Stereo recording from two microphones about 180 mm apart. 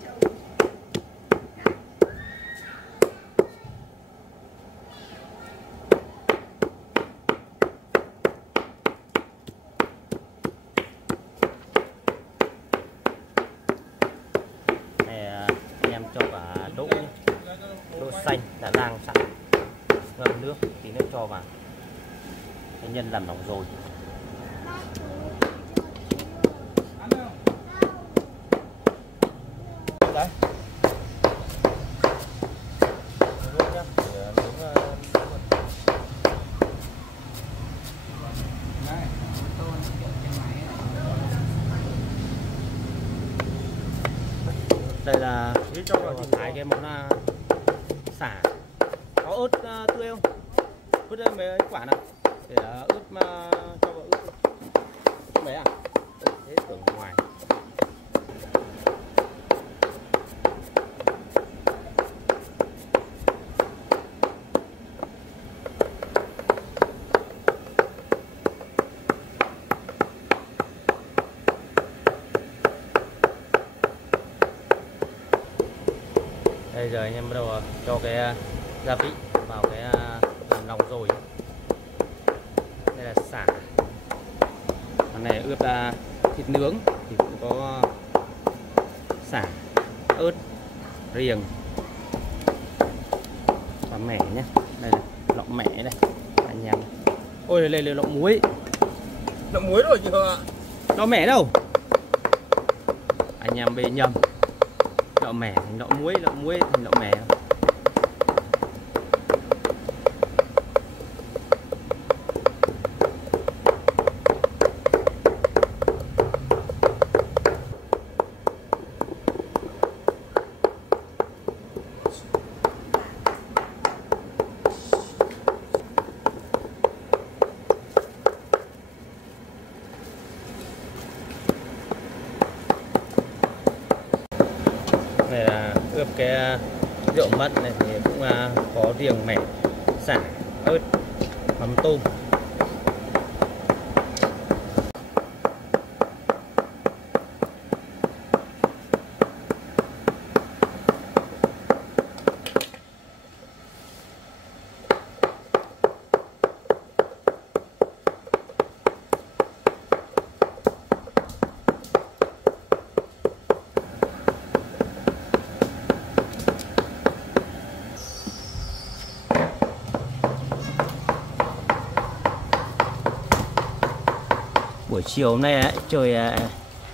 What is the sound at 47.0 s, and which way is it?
Chopping, 45° left (ahead or behind).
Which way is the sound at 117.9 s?
35° left (ahead or behind).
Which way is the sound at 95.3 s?
20° right (ahead or behind).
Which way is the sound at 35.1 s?
20° left (ahead or behind).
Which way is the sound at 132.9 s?
35° left (ahead or behind).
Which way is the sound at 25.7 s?
Centre (ahead or behind).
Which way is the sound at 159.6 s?
5° left (ahead or behind).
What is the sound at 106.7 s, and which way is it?
Speech, 5° right (ahead or behind).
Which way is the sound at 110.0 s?
10° right (ahead or behind).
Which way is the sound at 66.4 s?
20° left (ahead or behind).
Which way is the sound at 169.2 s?
5° right (ahead or behind).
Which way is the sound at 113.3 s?
45° left (ahead or behind).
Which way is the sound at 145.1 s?
10° left (ahead or behind).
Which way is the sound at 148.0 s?
10° left (ahead or behind).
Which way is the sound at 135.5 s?
Centre (ahead or behind).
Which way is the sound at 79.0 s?
50° left (ahead or behind).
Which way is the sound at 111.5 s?
10° right (ahead or behind).